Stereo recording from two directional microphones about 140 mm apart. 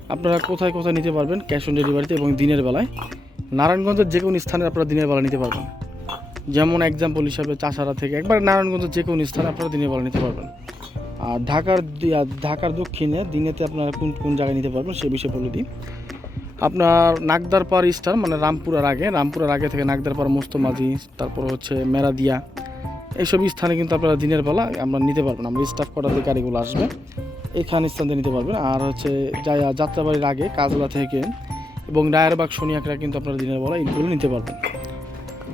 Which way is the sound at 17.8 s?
30° right (ahead or behind).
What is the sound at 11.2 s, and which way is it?
Speech, 35° right (ahead or behind).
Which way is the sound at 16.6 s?
20° right (ahead or behind).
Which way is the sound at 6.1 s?
30° right (ahead or behind).